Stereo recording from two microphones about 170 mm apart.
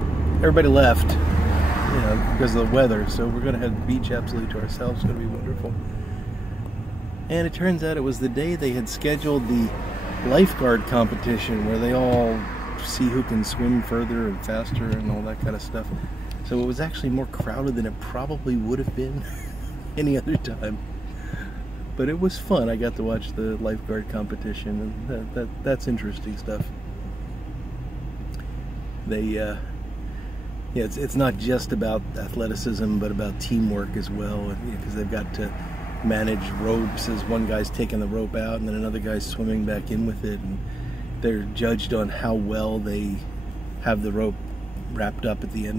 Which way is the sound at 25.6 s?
Centre (ahead or behind).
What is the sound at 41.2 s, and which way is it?
Speech, centre (ahead or behind).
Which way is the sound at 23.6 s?
5° right (ahead or behind).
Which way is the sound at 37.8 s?
5° left (ahead or behind).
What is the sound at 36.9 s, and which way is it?
Speech, 60° left (ahead or behind).